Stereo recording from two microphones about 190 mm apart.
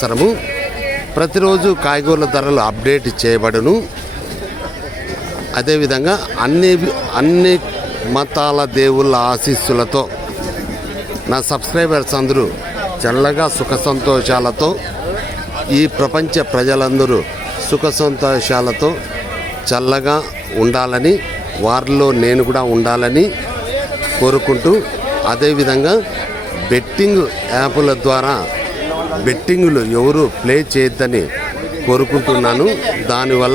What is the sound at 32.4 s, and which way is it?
Speech, 5° left (ahead or behind).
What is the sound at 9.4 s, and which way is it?
Speech, 25° left (ahead or behind).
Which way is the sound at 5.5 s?
Centre (ahead or behind).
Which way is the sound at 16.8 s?
Centre (ahead or behind).